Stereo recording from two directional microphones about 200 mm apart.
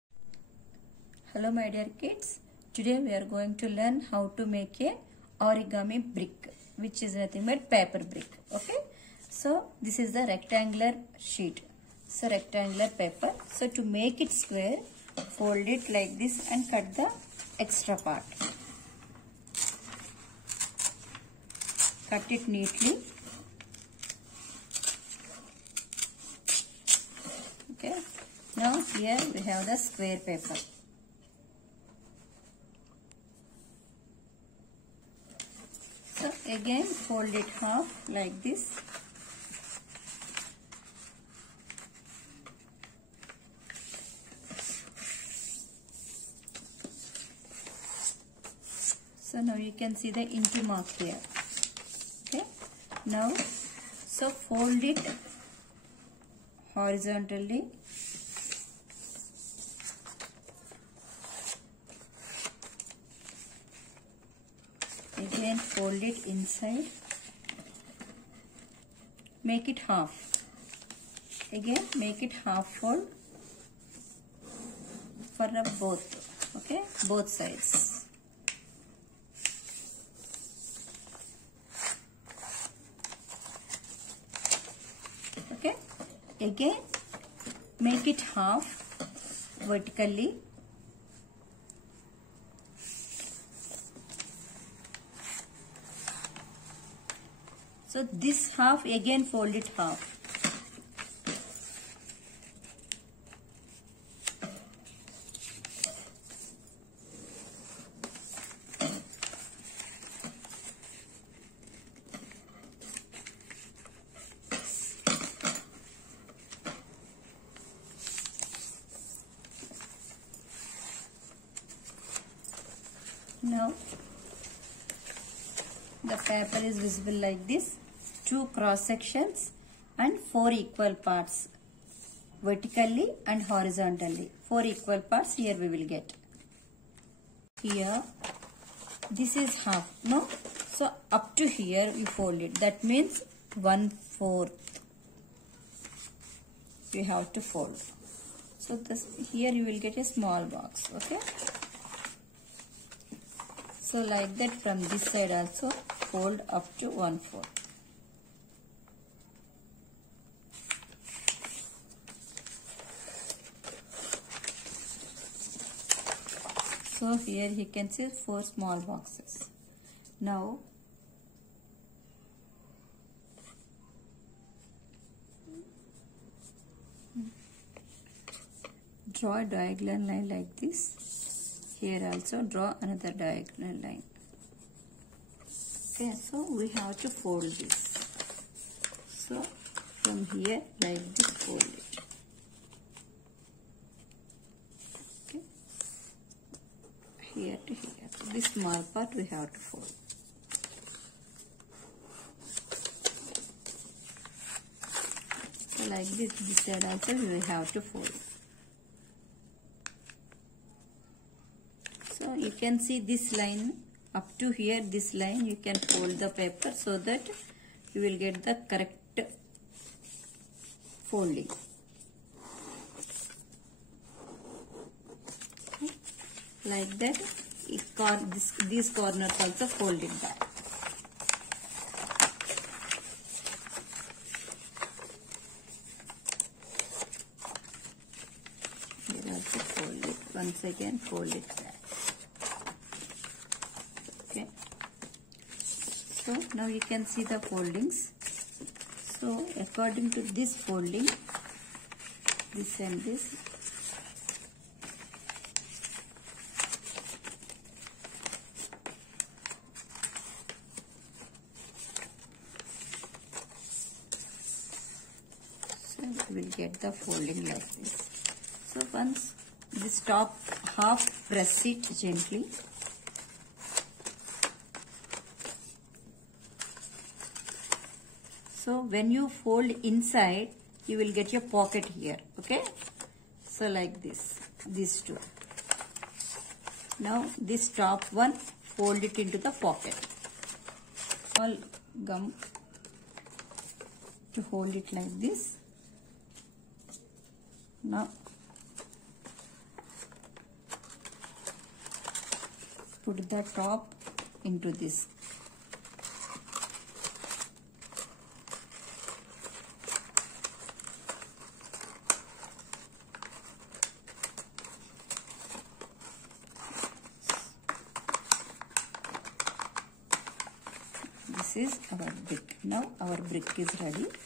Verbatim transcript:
Hello my dear kids, today we are going to learn how to make a origami brick, which is nothing but paper brick. Okay, so this is the rectangular sheet, so rectangular paper. So to make it square, fold it like this and cut the extra part. Cut it neatly. Okay, now here we have the square paper. So again fold it half like this. So now you can see the inch mark here. Okay, now so fold it horizontally. Again fold it inside. Make it half. Again make it half fold for the both. Okay, both sides. Okay, again make it half vertically. So this half again fold it half. Now the paper is visible like this. Two cross sections and four equal parts vertically and horizontally. Four equal parts here we will get. Here this is half, no? So up to here we fold it. That means one fourth we have to fold. So this here you will get a small box. Okay. So like that from this side also fold up to one fourth. So here you can see four small boxes. Now Draw a diagonal line like this. Here also draw another diagonal line. Okay, so we have to fold this. So from here like this, fold it. Okay, here to here. So this small part we have to fold. So like this, this side also we have to fold. So you can see this line up to here, this line you can fold the paper so that you will get the correct folding. Okay. Like that, it cor this, these corners also fold it back. Here also fold it, once again fold it back. Okay, so now you can see the foldings. So according to this folding, this and this, so we will get the folding like this. So once this top half, press it gently. So when you fold inside, you will get your pocket here. Okay, so like this, these two. Now this top one, fold it into the pocket. Small gum to hold it like this. Now put the top into this. This is our brick. Now our brick is ready.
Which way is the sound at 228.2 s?
30° right (ahead or behind).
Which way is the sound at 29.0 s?
45° right (ahead or behind).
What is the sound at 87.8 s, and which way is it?
Speech, 35° right (ahead or behind).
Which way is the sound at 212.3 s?
40° right (ahead or behind).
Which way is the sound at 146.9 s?
30° right (ahead or behind).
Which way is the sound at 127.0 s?
40° right (ahead or behind).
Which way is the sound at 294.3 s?
30° right (ahead or behind).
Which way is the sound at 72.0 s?
40° right (ahead or behind).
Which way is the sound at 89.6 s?
40° right (ahead or behind).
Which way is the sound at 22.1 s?
40° right (ahead or behind).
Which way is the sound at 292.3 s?
15° right (ahead or behind).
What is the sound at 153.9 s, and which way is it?
A woman's voice, 25° right (ahead or behind).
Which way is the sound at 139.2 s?
25° right (ahead or behind).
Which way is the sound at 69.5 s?
40° right (ahead or behind).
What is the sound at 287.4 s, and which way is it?
A woman's voice, 30° right (ahead or behind).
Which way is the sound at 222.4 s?
Centre (ahead or behind).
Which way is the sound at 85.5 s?
35° right (ahead or behind).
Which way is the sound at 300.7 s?
Centre (ahead or behind).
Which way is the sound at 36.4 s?
40° right (ahead or behind).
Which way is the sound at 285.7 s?
5° right (ahead or behind).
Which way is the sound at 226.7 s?
35° right (ahead or behind).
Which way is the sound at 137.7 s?
30° right (ahead or behind).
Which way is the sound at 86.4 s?
40° right (ahead or behind).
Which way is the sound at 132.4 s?
35° right (ahead or behind).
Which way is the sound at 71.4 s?
40° right (ahead or behind).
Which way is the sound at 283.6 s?
35° right (ahead or behind).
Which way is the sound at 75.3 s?
40° right (ahead or behind).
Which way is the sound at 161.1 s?
5° right (ahead or behind).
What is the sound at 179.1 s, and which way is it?
Speech, 45° right (ahead or behind).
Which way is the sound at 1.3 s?
45° right (ahead or behind).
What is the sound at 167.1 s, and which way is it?
Speech, 35° right (ahead or behind).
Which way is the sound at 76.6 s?
40° right (ahead or behind).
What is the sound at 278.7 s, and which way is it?
A woman's voice, 35° right (ahead or behind).